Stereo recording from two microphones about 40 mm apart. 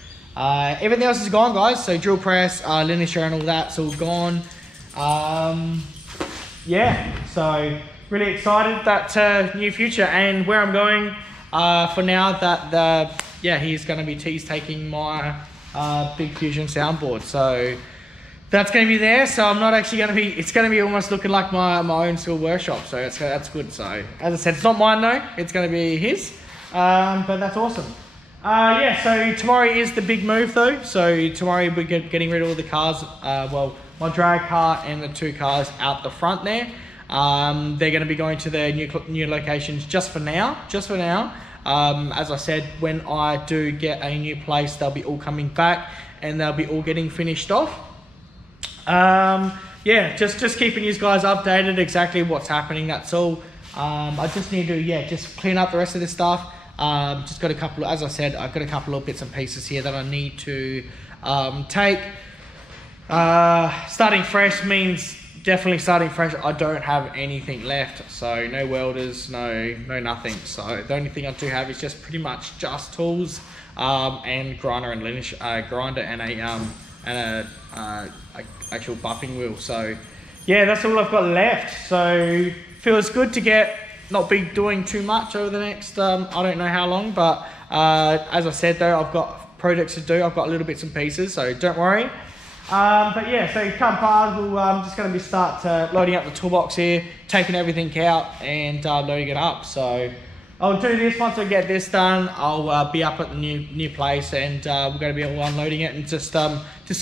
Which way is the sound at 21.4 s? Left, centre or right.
Centre.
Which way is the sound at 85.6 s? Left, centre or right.
Right.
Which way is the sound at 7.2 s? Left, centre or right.
Centre.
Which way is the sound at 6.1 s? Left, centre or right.
Centre.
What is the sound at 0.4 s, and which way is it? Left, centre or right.
Speech, right.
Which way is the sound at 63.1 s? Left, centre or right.
Centre.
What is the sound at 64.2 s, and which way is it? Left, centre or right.
Speech, centre.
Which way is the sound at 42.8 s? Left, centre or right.
Right.